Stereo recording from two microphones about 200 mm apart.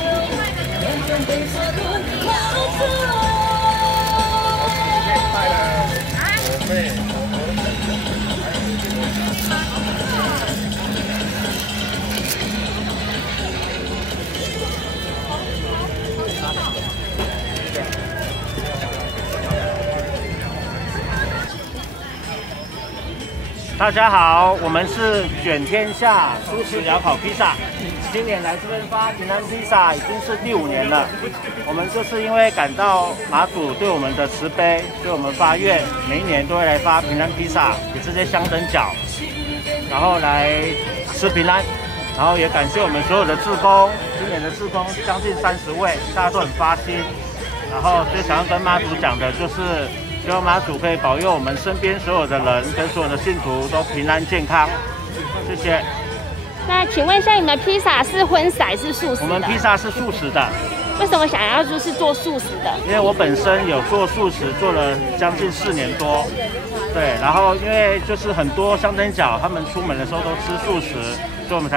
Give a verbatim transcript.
大家好，我们是卷天下素食窑烤披萨。今年来这边发云南披萨已经是第五年了。我们就是因为感到马祖对我们的慈悲，对我们发愿，每一年都会来发平安披萨给这些香灯脚，然后来吃平安。然后也感谢我们所有的志工，今年的志工将近三十位，大家都很发心。然后最想要跟妈祖讲的就是。希望妈祖可以保佑我们身边所有的人跟所有的信徒都平安健康，谢谢。那请问一下，你们披萨是荤食还是素食的？我们披萨是素食的。为什么想要就是做素食的？因为我本身有做素食，做了将近四年多。对，然后因为就是很多香灯脚他们出门的时候都吃素食，所以我们才。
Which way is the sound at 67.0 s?
5° right (ahead or behind).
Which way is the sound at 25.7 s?
10° right (ahead or behind).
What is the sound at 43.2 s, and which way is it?
Speech, 5° left (ahead or behind).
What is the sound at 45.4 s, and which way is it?
Speech, 10° left (ahead or behind).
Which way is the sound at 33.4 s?
15° right (ahead or behind).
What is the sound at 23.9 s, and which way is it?
Speech, 5° left (ahead or behind).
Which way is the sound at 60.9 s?
5° left (ahead or behind).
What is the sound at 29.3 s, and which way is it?
Speech, 15° right (ahead or behind).